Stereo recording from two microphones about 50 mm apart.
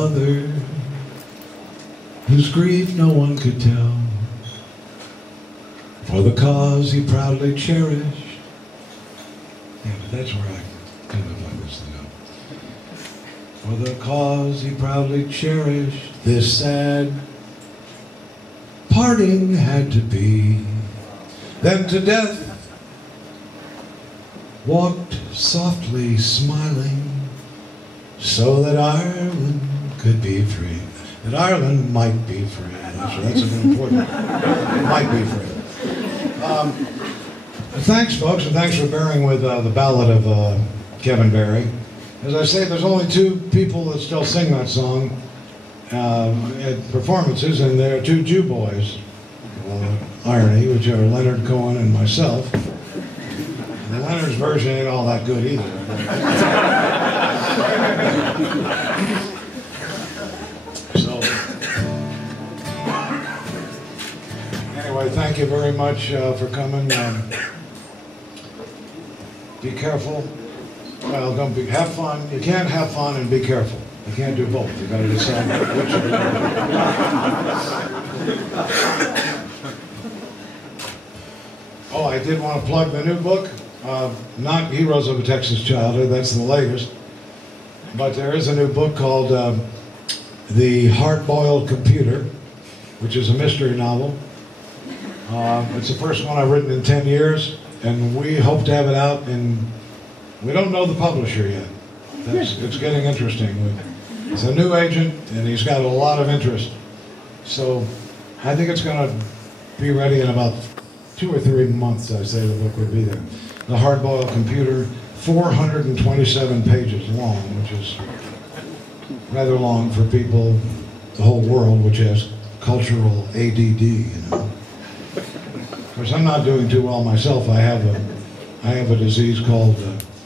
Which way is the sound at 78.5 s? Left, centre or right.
Left.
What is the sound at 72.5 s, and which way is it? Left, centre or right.
Speech, centre.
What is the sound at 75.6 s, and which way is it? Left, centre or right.
Speech, centre.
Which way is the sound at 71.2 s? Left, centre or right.
Centre.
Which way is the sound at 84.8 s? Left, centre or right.
Centre.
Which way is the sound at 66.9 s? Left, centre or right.
Left.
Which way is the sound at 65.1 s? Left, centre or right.
Centre.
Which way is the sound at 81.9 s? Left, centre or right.
Centre.